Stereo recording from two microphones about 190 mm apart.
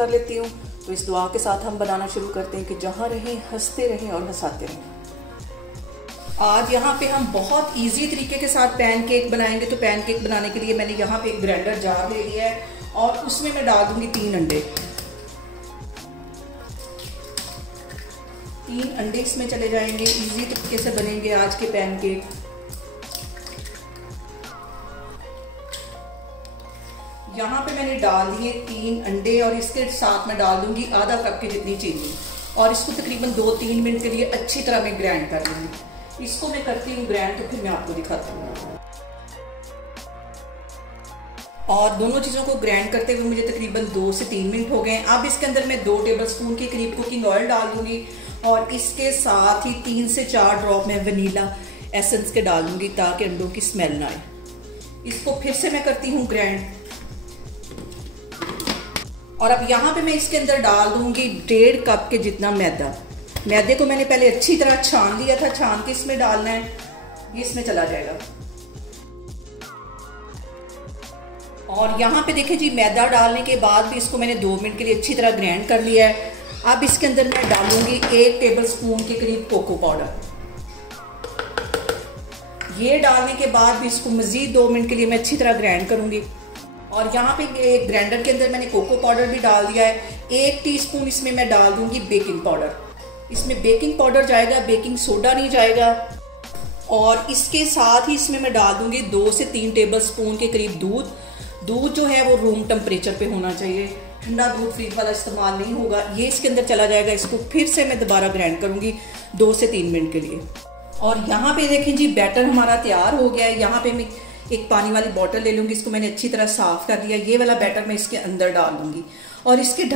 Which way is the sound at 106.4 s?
60° right (ahead or behind).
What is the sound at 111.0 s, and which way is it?
A woman's voice, 35° right (ahead or behind).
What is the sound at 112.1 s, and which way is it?
A woman's voice, 55° right (ahead or behind).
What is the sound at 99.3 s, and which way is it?
A woman's voice, 65° right (ahead or behind).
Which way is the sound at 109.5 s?
50° right (ahead or behind).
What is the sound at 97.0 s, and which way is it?
A woman's voice, 35° right (ahead or behind).